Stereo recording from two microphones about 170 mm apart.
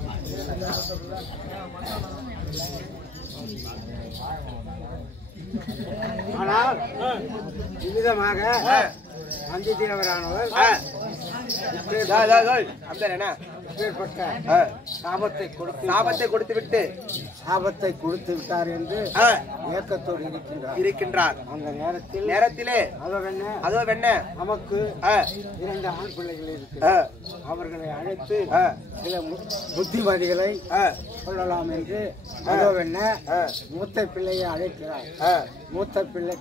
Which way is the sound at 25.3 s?
20° left (ahead or behind).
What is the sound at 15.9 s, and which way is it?
Speech, 10° right (ahead or behind).